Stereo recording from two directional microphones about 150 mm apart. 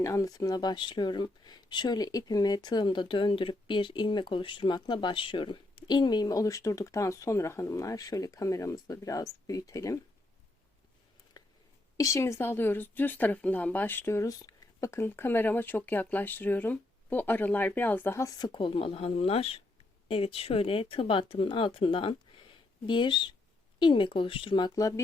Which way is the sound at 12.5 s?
15° left (ahead or behind).